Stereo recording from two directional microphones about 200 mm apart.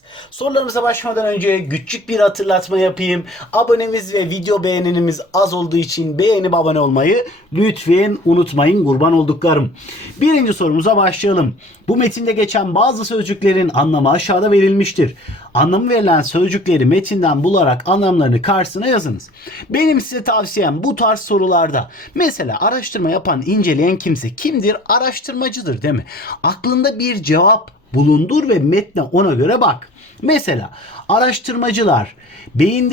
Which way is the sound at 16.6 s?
35° left (ahead or behind).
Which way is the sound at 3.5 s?
10° left (ahead or behind).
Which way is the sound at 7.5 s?
30° left (ahead or behind).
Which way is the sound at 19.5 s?
45° left (ahead or behind).